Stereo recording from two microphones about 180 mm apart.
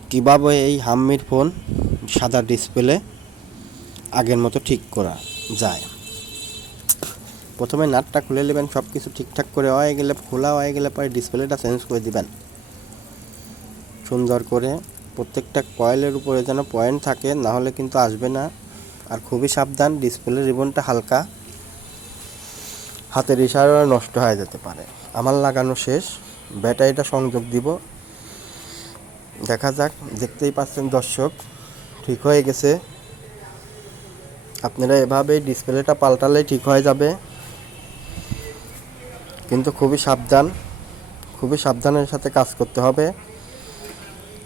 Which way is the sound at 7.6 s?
20° right (ahead or behind).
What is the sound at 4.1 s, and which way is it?
Speech, 35° right (ahead or behind).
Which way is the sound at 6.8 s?
20° right (ahead or behind).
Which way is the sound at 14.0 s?
20° right (ahead or behind).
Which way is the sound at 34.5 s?
15° right (ahead or behind).